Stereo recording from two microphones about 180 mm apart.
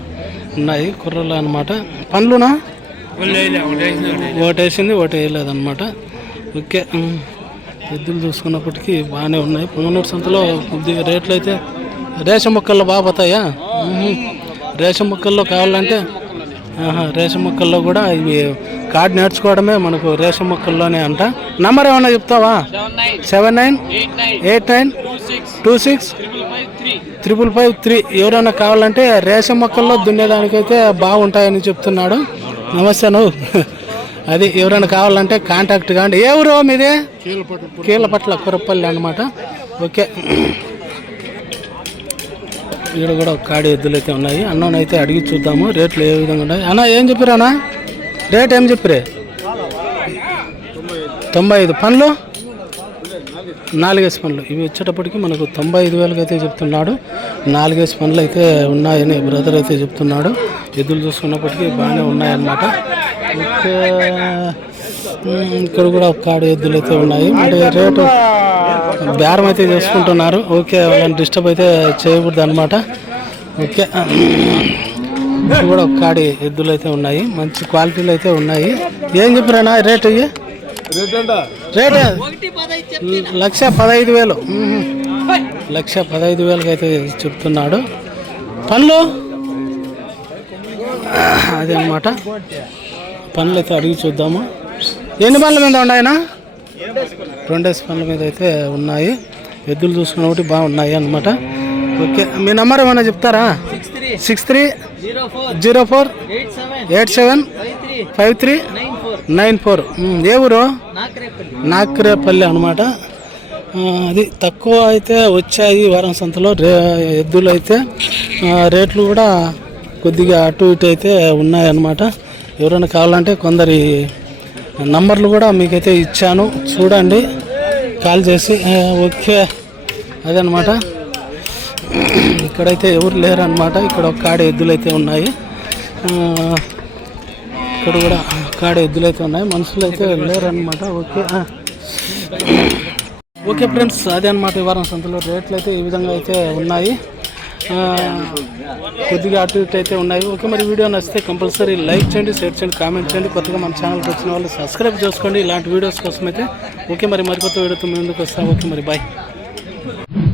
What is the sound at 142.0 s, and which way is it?
Speech, 10° right (ahead or behind).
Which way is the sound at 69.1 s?
15° right (ahead or behind).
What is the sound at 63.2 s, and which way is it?
Chatter, 30° right (ahead or behind).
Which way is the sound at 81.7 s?
20° right (ahead or behind).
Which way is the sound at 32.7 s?
40° right (ahead or behind).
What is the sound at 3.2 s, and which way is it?
A man's voice, 70° right (ahead or behind).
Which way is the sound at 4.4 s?
10° right (ahead or behind).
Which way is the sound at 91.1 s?
20° right (ahead or behind).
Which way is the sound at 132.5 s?
20° right (ahead or behind).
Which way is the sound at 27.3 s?
10° right (ahead or behind).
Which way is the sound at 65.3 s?
35° right (ahead or behind).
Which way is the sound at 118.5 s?
35° right (ahead or behind).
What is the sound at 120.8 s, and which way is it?
A man's voice, 35° right (ahead or behind).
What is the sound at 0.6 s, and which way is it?
A man's voice, centre (ahead or behind).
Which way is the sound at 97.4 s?
20° right (ahead or behind).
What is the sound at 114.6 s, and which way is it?
Speech, 40° right (ahead or behind).